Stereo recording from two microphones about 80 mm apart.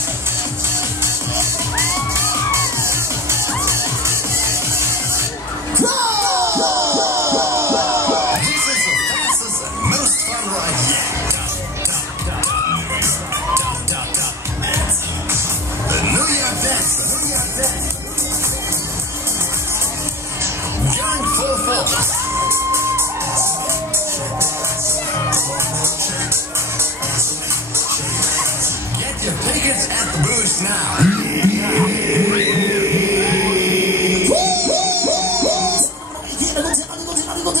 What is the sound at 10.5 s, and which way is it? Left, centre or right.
Music, right.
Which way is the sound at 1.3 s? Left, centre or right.
Right.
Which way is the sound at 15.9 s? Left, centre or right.
Right.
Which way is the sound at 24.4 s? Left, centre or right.
Right.